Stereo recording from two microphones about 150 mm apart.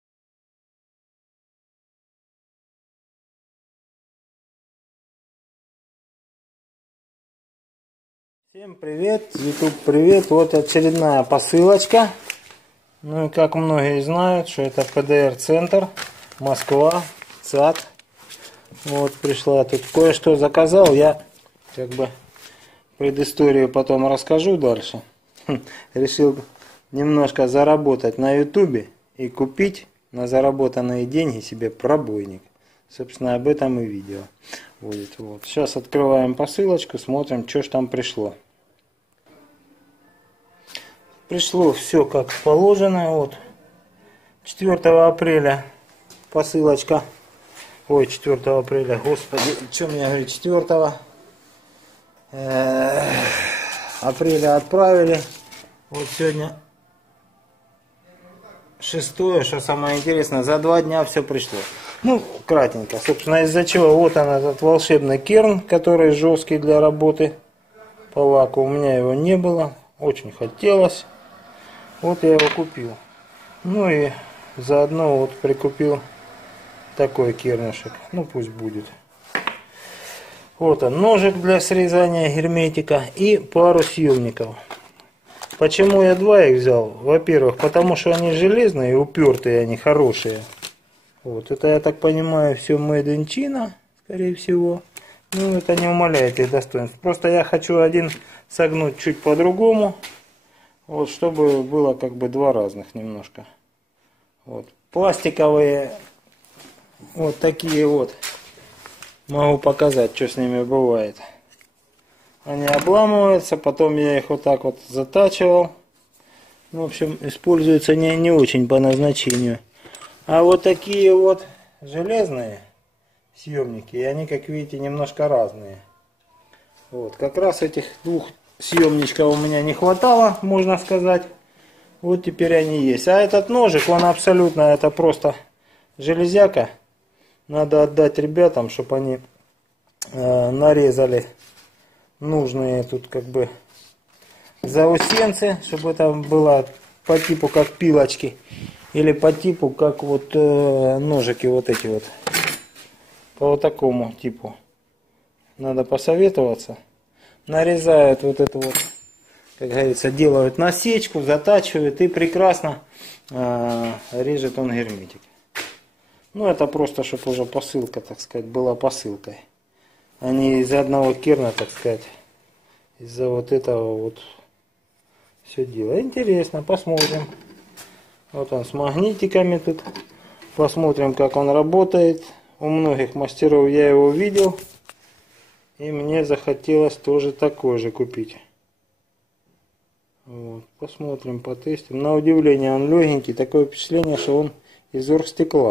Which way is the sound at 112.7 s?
10° left (ahead or behind).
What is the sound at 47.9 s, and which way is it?
Speech, 10° left (ahead or behind).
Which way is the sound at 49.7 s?
30° right (ahead or behind).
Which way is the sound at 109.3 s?
Centre (ahead or behind).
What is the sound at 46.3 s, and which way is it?
Speech, 20° right (ahead or behind).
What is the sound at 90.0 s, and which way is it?
Speech, 30° left (ahead or behind).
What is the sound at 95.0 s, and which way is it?
Speech, 20° left (ahead or behind).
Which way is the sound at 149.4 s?
15° right (ahead or behind).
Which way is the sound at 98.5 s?
5° left (ahead or behind).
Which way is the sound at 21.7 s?
Centre (ahead or behind).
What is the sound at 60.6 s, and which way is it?
Speech, 5° right (ahead or behind).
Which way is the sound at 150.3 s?
20° left (ahead or behind).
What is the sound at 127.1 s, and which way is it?
Speech, 15° left (ahead or behind).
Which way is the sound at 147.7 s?
Centre (ahead or behind).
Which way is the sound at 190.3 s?
5° left (ahead or behind).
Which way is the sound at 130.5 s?
15° left (ahead or behind).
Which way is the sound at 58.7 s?
5° left (ahead or behind).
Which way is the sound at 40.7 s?
Centre (ahead or behind).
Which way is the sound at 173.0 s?
Centre (ahead or behind).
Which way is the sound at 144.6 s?
15° left (ahead or behind).